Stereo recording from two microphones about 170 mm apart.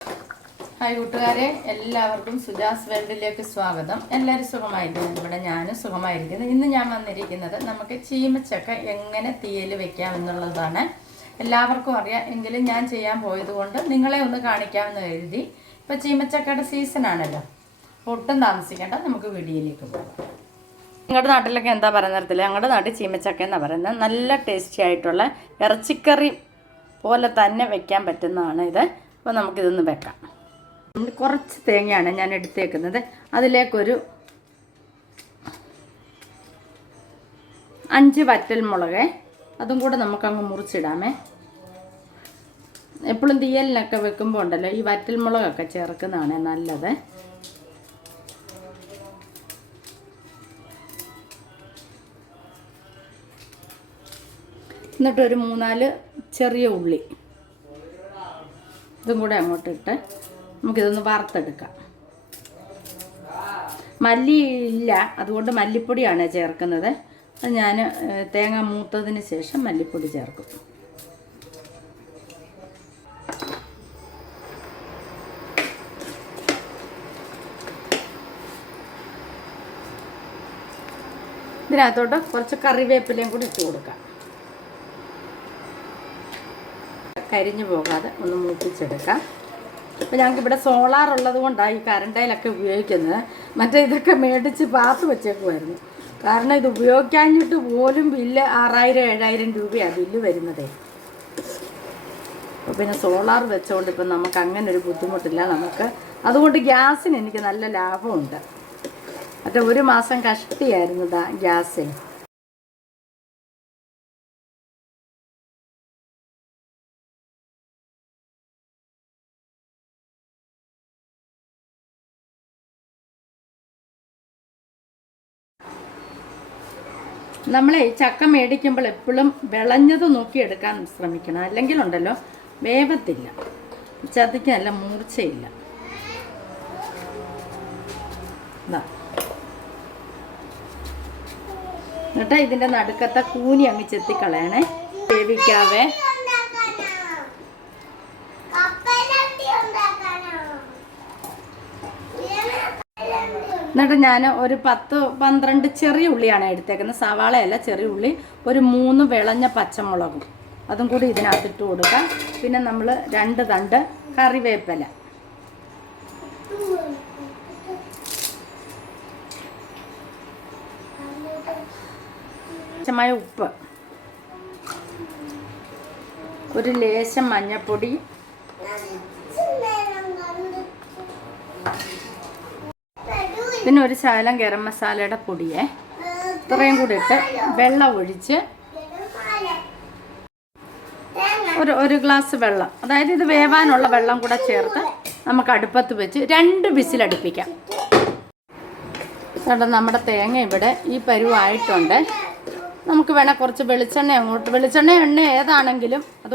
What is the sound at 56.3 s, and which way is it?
A woman's voice, 35° right (ahead or behind).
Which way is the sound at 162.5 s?
45° left (ahead or behind).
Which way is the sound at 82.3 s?
25° left (ahead or behind).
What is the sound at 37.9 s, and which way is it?
A woman's voice, 5° right (ahead or behind).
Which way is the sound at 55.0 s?
45° right (ahead or behind).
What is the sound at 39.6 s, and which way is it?
Speech, 25° left (ahead or behind).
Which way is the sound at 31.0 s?
15° left (ahead or behind).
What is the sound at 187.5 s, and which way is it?
A woman's voice, 40° left (ahead or behind).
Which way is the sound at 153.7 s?
10° left (ahead or behind).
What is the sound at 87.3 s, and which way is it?
Speech, 25° left (ahead or behind).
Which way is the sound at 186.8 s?
20° left (ahead or behind).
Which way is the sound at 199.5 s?
25° right (ahead or behind).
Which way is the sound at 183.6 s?
Centre (ahead or behind).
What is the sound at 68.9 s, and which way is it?
Speech, 35° left (ahead or behind).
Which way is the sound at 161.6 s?
35° left (ahead or behind).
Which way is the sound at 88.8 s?
20° left (ahead or behind).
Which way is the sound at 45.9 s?
30° left (ahead or behind).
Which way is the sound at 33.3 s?
20° left (ahead or behind).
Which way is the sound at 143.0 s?
50° left (ahead or behind).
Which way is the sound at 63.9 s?
35° left (ahead or behind).